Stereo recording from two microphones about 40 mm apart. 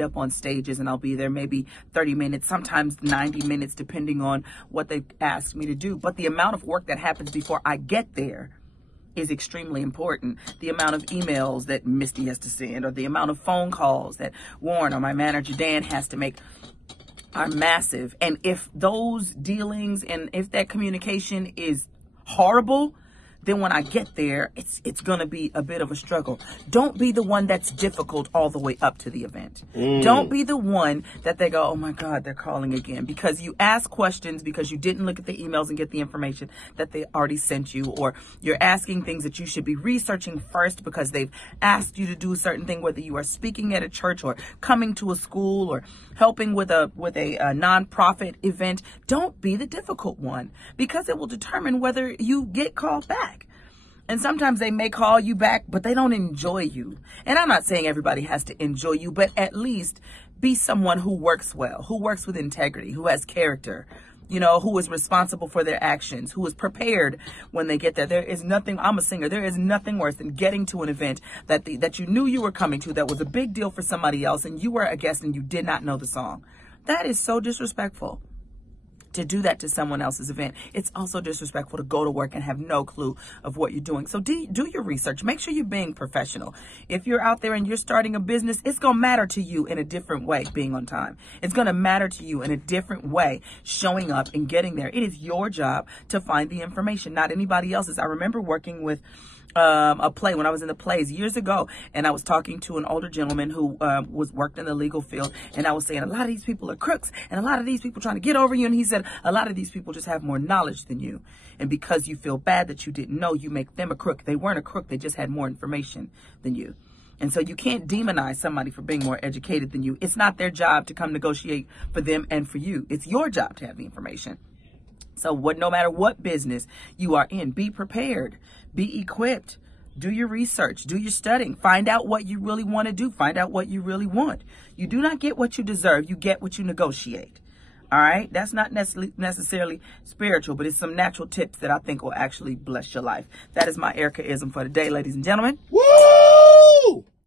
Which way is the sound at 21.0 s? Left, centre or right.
Left.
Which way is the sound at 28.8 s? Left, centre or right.
Left.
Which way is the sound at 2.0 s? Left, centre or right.
Centre.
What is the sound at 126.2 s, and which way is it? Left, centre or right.
Speech, left.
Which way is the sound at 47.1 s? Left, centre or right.
Left.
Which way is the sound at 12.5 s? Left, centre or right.
Left.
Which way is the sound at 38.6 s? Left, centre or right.
Left.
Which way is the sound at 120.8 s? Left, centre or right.
Left.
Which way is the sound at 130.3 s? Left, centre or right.
Left.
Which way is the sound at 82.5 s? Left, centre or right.
Left.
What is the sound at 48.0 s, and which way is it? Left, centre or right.
A woman's voice, left.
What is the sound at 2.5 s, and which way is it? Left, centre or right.
Speech, left.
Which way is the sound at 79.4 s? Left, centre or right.
Left.